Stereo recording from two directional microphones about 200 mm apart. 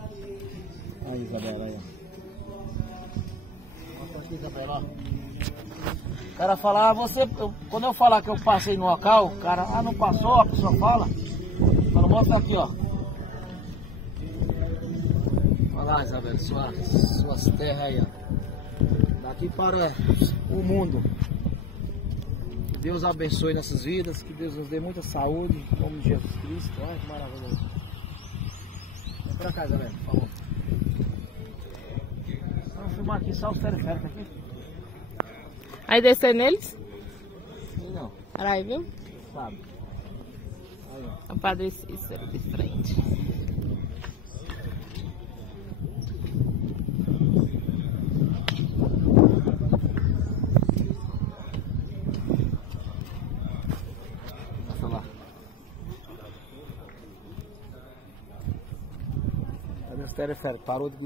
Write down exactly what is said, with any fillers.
Ah, Isabela aí, ó. Aqui, Isabela, ó. O cara fala, ah, você, eu, quando eu falar que eu passei no local, o cara, ah, não passou, a pessoa fala. Fala, mostra aqui, ó. Olha lá, Isabela, suas, suas terras aí, ó. Daqui para o mundo. Que Deus abençoe nossas vidas, que Deus nos dê muita saúde, em nome de Jesus Cristo. Olha que maravilha. Vem pra cá, galera, por favor. Vamos filmar aqui só os teleféricos aqui. Aí descer neles? Sim, não. Olha aí, viu? Sabe. Aí, ó. Pra descer isso de frente. Passa lá. Cadê os teleféricos? Parou de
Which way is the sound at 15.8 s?
55° left (ahead or behind).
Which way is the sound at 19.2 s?
55° left (ahead or behind).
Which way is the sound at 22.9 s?
55° left (ahead or behind).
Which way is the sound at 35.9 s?
5° left (ahead or behind).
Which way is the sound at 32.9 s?
Centre (ahead or behind).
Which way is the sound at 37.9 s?
25° left (ahead or behind).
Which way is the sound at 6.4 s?
10° left (ahead or behind).